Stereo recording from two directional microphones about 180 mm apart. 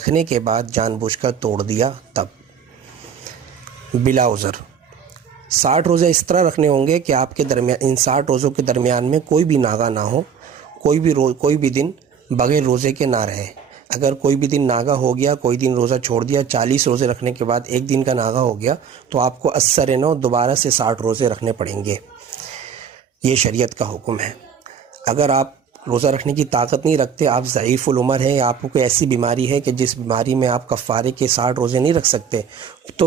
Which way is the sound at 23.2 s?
35° right (ahead or behind).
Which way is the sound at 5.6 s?
35° right (ahead or behind).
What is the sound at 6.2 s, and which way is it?
Speech, 50° right (ahead or behind).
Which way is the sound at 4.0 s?
45° right (ahead or behind).